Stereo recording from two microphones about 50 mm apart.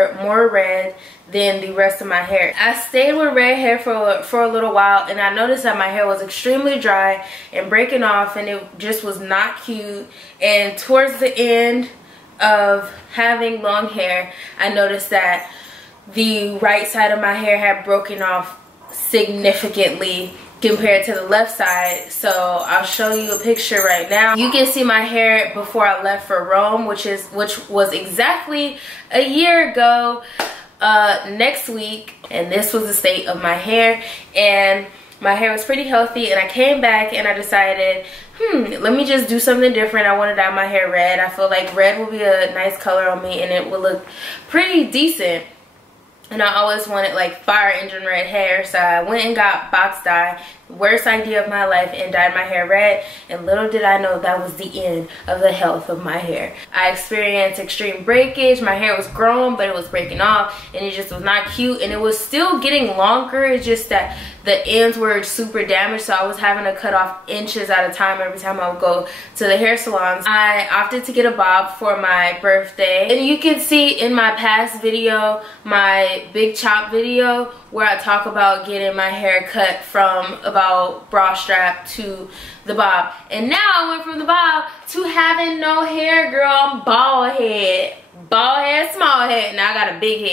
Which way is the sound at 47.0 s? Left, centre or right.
Centre.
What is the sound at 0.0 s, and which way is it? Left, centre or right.
Speech, centre.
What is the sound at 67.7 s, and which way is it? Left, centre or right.
A woman's voice, centre.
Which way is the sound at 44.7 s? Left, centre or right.
Centre.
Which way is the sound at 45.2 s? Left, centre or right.
Right.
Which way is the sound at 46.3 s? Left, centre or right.
Centre.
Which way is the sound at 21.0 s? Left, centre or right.
Right.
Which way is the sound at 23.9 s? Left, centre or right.
Right.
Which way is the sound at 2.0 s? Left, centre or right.
Centre.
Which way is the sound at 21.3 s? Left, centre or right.
Centre.